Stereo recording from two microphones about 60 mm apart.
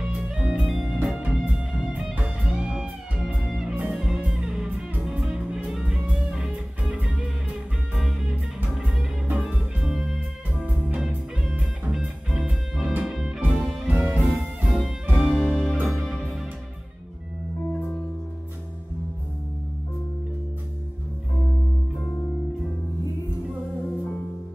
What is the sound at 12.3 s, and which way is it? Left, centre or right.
Music, centre.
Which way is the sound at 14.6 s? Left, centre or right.
Centre.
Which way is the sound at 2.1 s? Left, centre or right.
Right.